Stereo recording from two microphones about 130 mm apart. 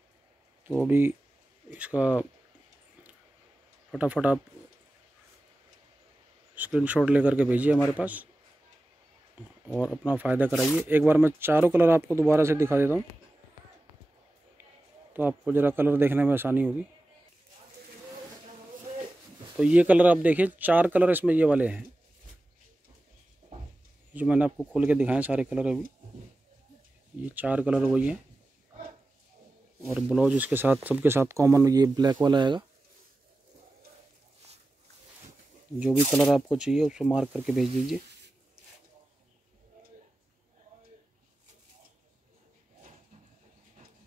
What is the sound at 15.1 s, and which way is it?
Speech, 15° right (ahead or behind).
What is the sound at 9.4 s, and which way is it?
Speech, 15° right (ahead or behind).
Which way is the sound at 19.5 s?
10° right (ahead or behind).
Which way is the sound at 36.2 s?
Centre (ahead or behind).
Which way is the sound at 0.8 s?
15° right (ahead or behind).